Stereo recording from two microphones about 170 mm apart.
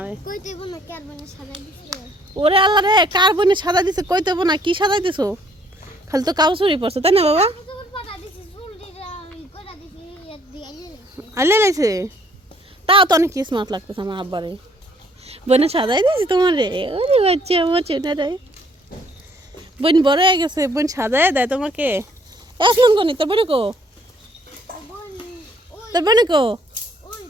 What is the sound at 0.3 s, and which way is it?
A child's voice, 50° left (ahead or behind).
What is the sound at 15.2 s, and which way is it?
A woman's voice, 40° right (ahead or behind).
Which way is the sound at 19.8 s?
30° right (ahead or behind).